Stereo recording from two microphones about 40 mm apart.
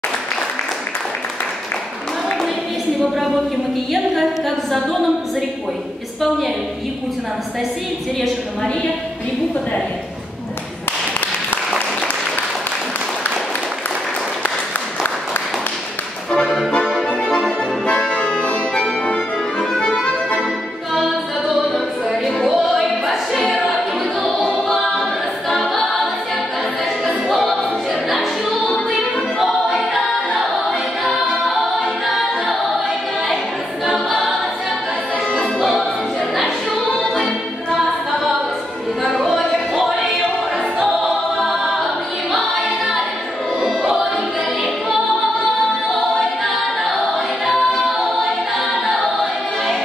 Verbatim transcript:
Народные песни в обработке Макиенко «Как за доном, за рекой» исполняют Якутина Анастасия, Терешина Мария, Рябуха Дарья.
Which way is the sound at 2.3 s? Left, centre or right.
Centre.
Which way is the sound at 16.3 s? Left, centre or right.
Left.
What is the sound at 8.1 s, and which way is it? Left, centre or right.
A woman's voice, centre.